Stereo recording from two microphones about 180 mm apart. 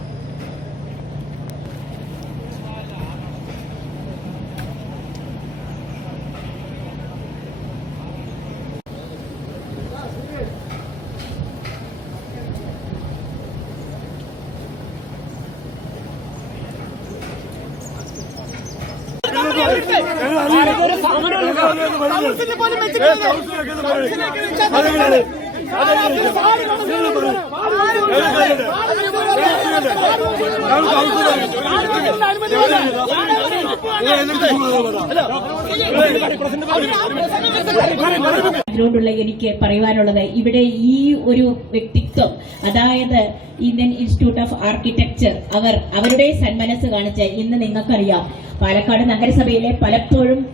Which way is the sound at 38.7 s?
70° right (ahead or behind).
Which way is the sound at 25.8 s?
25° right (ahead or behind).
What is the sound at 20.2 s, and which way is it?
Chatter, centre (ahead or behind).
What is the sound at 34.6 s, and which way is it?
Speech, 25° right (ahead or behind).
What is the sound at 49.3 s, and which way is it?
A woman's voice, 70° right (ahead or behind).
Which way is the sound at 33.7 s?
5° right (ahead or behind).